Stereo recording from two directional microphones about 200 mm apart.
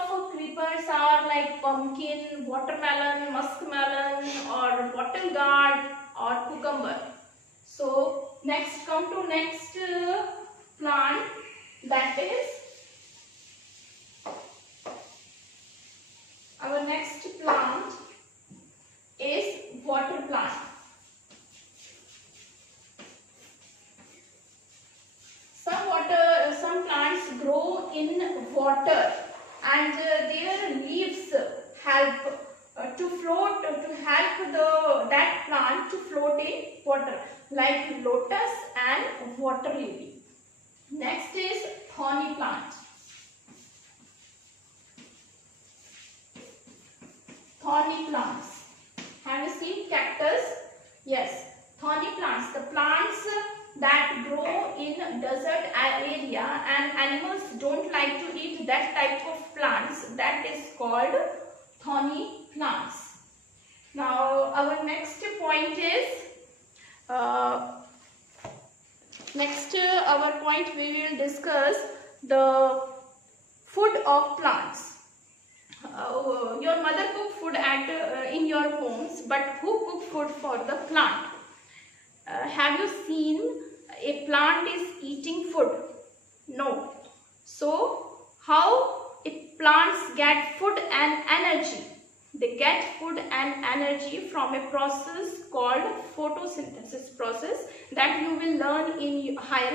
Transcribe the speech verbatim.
creepers are like pumpkin, watermelon, muskmelon, or bottle gourd, or cucumber. So next, come to next uh, plant, that is our next plant is water plant. Some water, some plants grow in water, and uh, their leaves help uh, to float, uh, to help the that plant to float in water, like lotus and water lily. Next is thorny plant. Thorny plants. Have you seen cactus? Yes. Thorny plants. The plants that grow in desert area and animals don't like to eat that type of plants, that is called thorny plants. Now our next point is uh, next uh, our point we will discuss the food of plants. Uh, your mother cook food at uh, in your homes, but who cook food for the plant? Uh, have you seen a plant is eating food? No. So how plants get food and energy? They get food and energy from a process called photosynthesis process that you will learn in higher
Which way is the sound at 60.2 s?
10° right (ahead or behind).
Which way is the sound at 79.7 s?
5° left (ahead or behind).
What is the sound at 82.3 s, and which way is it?
A woman's voice, 5° left (ahead or behind).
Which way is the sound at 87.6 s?
Centre (ahead or behind).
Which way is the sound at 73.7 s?
15° right (ahead or behind).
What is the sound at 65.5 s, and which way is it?
A woman's voice, 10° right (ahead or behind).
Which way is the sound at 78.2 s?
Centre (ahead or behind).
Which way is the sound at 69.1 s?
20° right (ahead or behind).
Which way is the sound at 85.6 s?
5° left (ahead or behind).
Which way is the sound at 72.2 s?
5° right (ahead or behind).